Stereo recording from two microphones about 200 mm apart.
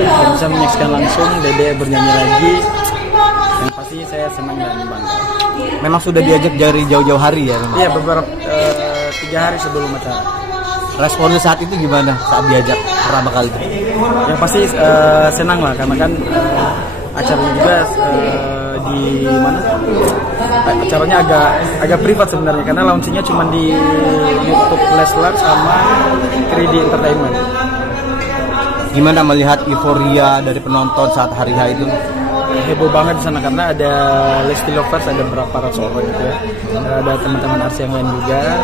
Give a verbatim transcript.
Kita bisa menyaksikan langsung Dede bernyanyi lagi. Yang pasti saya senang dan bangga. Memang sudah diajak dari jauh-jauh hari ya? Iya, beberapa uh, tiga hari sebelum acara. Responnya saat itu gimana saat diajak pertama kali? Yang pasti uh, senang lah, karena kan uh, acaranya juga uh, di mana? Acaranya agak agak privat sebenarnya, karena launchingnya cuma di YouTube Leslar sama tiga D Entertainment. Gimana melihat euforia dari penonton saat hari H itu? Heboh banget di sana, karena ada Lesti Lovers, ada berapa ratus orang gitu ya. Ada teman-teman artis yang lain juga.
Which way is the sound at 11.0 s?
25° right (ahead or behind).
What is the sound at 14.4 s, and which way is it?
Speech, 10° left (ahead or behind).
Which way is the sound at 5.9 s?
20° right (ahead or behind).